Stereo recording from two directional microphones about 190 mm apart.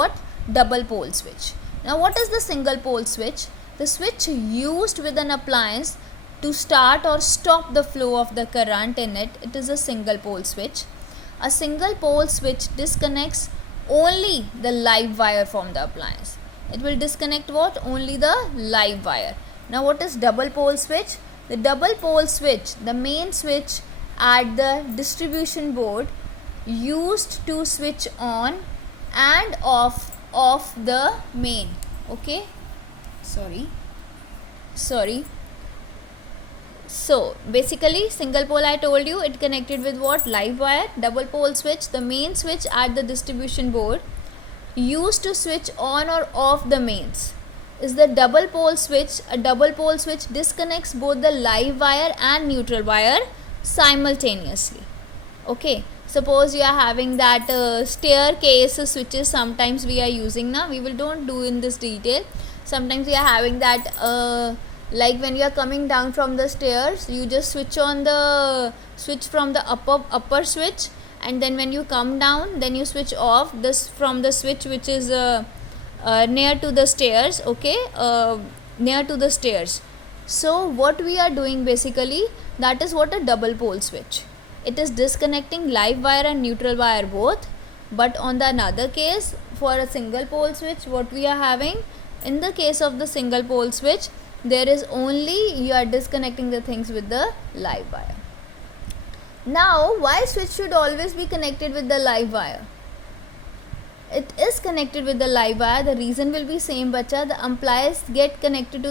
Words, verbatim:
what? Double pole switch. Now what is the single pole switch? The switch used with an appliance to start or stop the flow of the current in it. It is a single pole switch. A single pole switch disconnects only the live wire from the appliance. It will disconnect what? Only the live wire. Now what is double pole switch? The double pole switch, the main switch at the distribution board, used to switch on and off of the main. Okay, sorry sorry so basically single pole, I told you, it connected with what? Live wire. Double pole switch, the main switch at the distribution board, used to switch on or off the mains. Is the double pole switch. A double pole switch disconnects both the live wire and neutral wire simultaneously. Okay, suppose you are having that uh, staircase switches sometimes we are using now. We will don't do in this detail. Sometimes we are having that uh, like when you are coming down from the stairs, you just switch on the switch from the upper upper switch, and then when you come down, then you switch off this from the switch which is uh, uh, near to the stairs. Okay, uh, near to the stairs. So what we are doing basically, that is what a double pole switch. It is disconnecting live wire and neutral wire both. But on the another case, for a single pole switch, what we are having, in the case of the single pole switch, there is only you are disconnecting the things with the live wire. Now why switch should always be connected with the live wire? It is connected with the live wire. The reason will be same, bacha. The amplifiers get connected to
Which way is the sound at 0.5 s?
20° left (ahead or behind).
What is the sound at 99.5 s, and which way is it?
A woman's voice, 15° left (ahead or behind).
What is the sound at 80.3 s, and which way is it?
A woman's voice, 15° left (ahead or behind).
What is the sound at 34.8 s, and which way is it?
A woman's voice, 20° left (ahead or behind).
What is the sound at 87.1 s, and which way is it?
A woman's voice, 20° left (ahead or behind).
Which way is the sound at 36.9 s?
20° left (ahead or behind).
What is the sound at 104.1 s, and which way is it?
A woman's voice, 20° left (ahead or behind).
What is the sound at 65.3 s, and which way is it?
A woman's voice, 20° left (ahead or behind).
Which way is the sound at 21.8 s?
15° left (ahead or behind).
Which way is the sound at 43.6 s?
25° left (ahead or behind).